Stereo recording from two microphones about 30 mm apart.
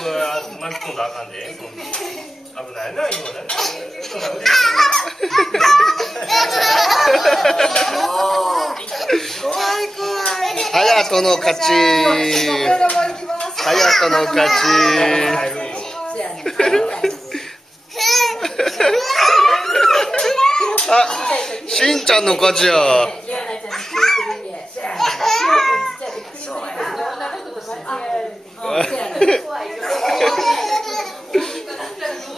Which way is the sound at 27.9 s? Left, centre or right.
Left.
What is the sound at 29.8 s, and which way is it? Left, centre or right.
Laughter, centre.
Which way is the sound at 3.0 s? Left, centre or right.
Centre.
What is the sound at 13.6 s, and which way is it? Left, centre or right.
A child's voice, centre.